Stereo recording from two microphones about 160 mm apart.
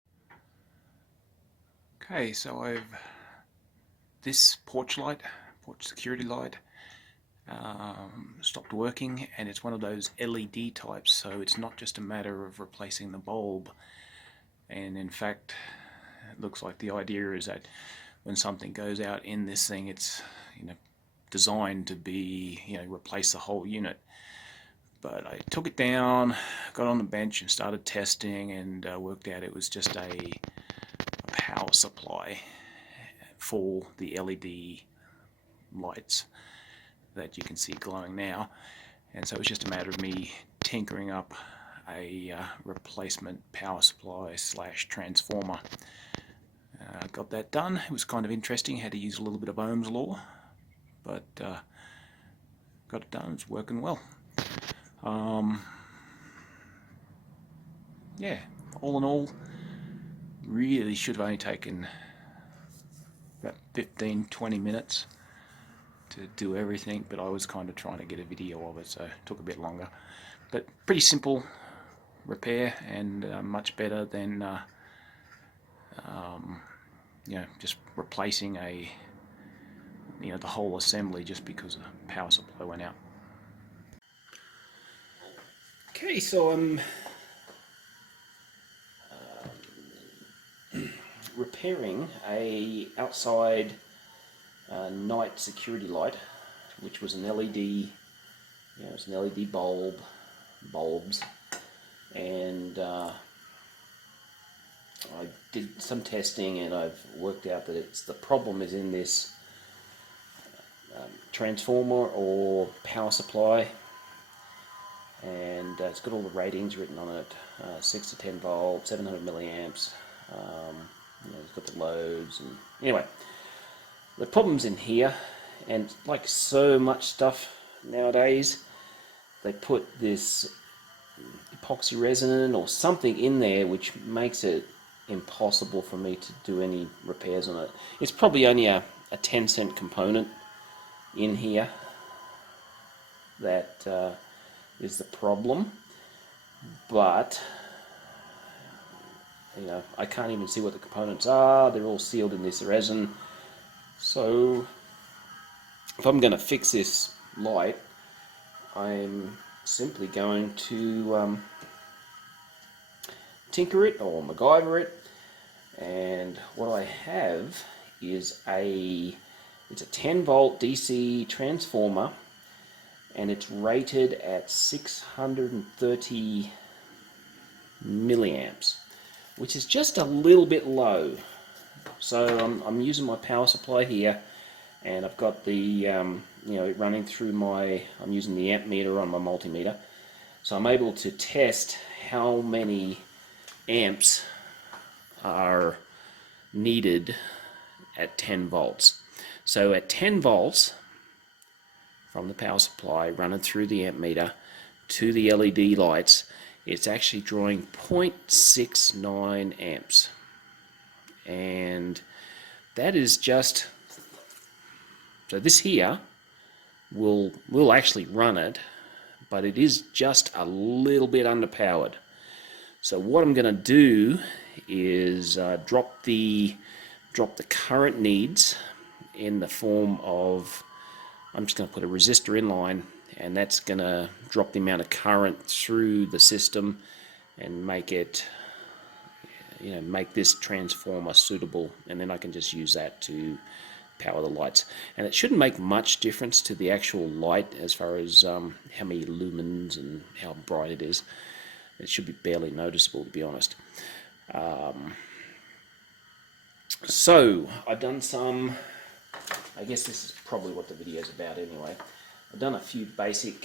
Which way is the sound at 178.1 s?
45° right (ahead or behind).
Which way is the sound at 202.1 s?
45° right (ahead or behind).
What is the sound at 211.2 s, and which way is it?
Speech, 55° right (ahead or behind).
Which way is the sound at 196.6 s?
50° right (ahead or behind).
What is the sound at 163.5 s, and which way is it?
Speech, 30° right (ahead or behind).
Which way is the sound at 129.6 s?
35° right (ahead or behind).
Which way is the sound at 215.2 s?
50° right (ahead or behind).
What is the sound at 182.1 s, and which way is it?
Speech, 35° right (ahead or behind).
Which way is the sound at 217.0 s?
40° right (ahead or behind).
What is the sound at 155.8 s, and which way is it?
Speech, 40° right (ahead or behind).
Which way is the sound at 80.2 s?
Centre (ahead or behind).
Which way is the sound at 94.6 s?
35° right (ahead or behind).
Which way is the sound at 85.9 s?
65° right (ahead or behind).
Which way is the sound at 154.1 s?
40° right (ahead or behind).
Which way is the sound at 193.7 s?
50° right (ahead or behind).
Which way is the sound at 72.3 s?
Centre (ahead or behind).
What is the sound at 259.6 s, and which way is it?
Speech, 30° right (ahead or behind).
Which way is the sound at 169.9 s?
35° right (ahead or behind).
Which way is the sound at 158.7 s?
30° right (ahead or behind).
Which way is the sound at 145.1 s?
30° right (ahead or behind).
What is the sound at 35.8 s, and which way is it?
Speech, centre (ahead or behind).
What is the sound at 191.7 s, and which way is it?
Speech, 35° right (ahead or behind).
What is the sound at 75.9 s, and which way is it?
Speech, centre (ahead or behind).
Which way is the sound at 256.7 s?
55° right (ahead or behind).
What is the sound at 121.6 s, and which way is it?
Speech, 30° right (ahead or behind).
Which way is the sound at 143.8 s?
30° right (ahead or behind).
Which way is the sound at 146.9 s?
35° right (ahead or behind).